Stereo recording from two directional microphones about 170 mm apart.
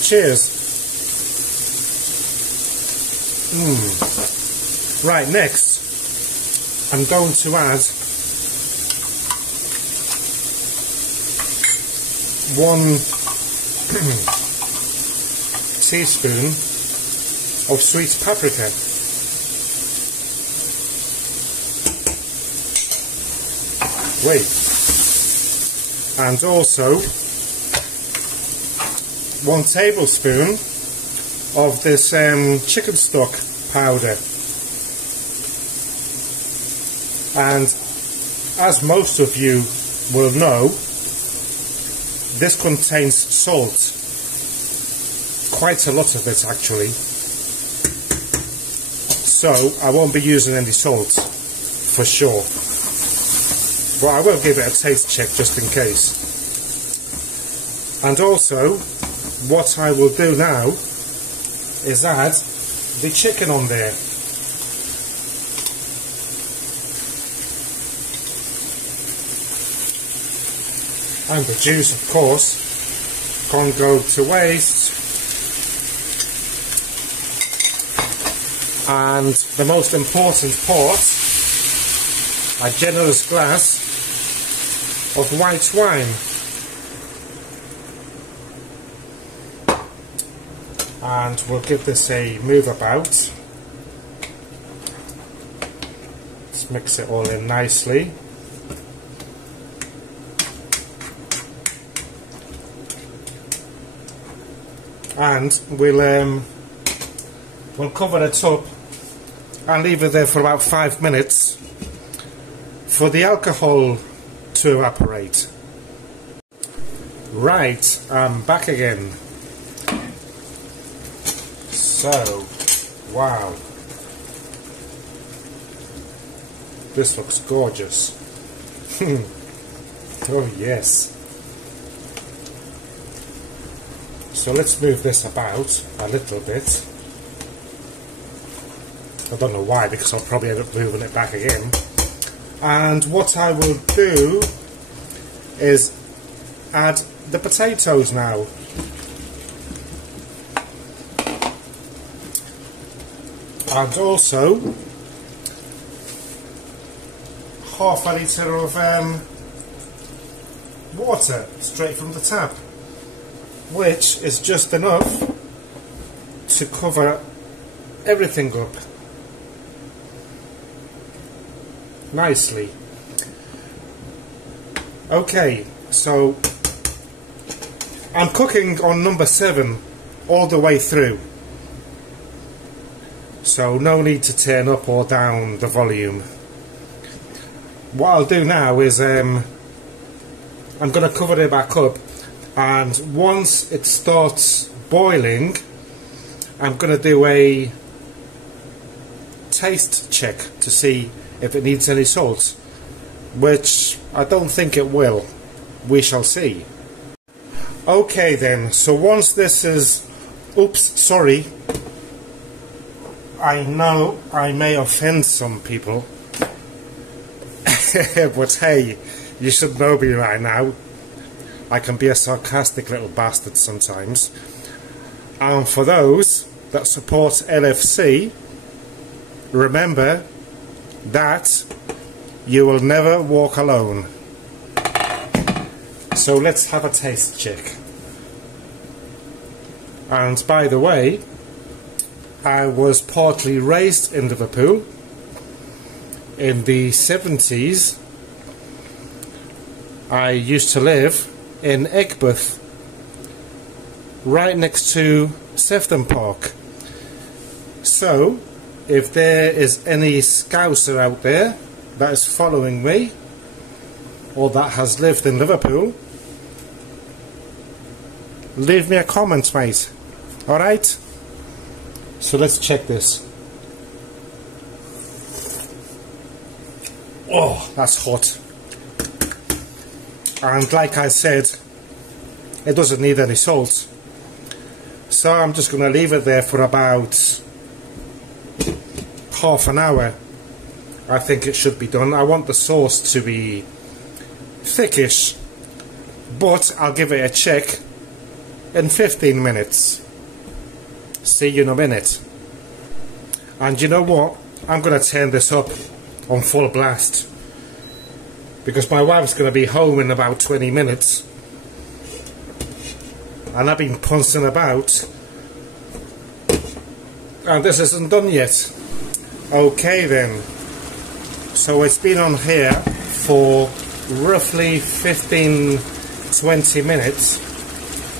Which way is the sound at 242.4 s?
65° right (ahead or behind).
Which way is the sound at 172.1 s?
55° right (ahead or behind).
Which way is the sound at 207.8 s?
55° right (ahead or behind).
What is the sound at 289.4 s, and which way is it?
Speech, 70° right (ahead or behind).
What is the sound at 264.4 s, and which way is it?
Speech, 60° right (ahead or behind).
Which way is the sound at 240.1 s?
60° right (ahead or behind).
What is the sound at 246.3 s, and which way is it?
Speech, 65° right (ahead or behind).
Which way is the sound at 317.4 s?
75° right (ahead or behind).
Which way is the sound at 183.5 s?
65° right (ahead or behind).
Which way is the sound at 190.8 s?
65° right (ahead or behind).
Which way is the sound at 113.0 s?
70° right (ahead or behind).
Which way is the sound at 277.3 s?
50° right (ahead or behind).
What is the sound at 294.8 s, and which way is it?
Speech, 80° right.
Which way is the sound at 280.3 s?
65° right (ahead or behind).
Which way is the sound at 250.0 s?
70° right (ahead or behind).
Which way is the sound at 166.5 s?
55° right (ahead or behind).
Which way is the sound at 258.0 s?
65° right (ahead or behind).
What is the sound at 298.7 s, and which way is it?
Speech, 70° right (ahead or behind).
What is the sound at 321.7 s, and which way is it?
Speech, 65° right (ahead or behind).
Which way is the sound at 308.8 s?
65° right (ahead or behind).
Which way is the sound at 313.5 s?
80° right.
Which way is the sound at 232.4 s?
70° right (ahead or behind).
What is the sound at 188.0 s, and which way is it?
Speech, 55° right (ahead or behind).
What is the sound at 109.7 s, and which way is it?
Speech, 70° right (ahead or behind).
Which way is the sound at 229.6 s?
75° right (ahead or behind).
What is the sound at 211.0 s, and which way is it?
Speech, 55° right (ahead or behind).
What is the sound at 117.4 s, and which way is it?
Speech, 60° right (ahead or behind).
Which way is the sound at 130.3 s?
45° right (ahead or behind).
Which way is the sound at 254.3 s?
70° right (ahead or behind).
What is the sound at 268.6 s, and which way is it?
Speech, 65° right (ahead or behind).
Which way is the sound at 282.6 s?
70° right (ahead or behind).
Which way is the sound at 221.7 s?
70° right (ahead or behind).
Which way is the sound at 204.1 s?
60° right (ahead or behind).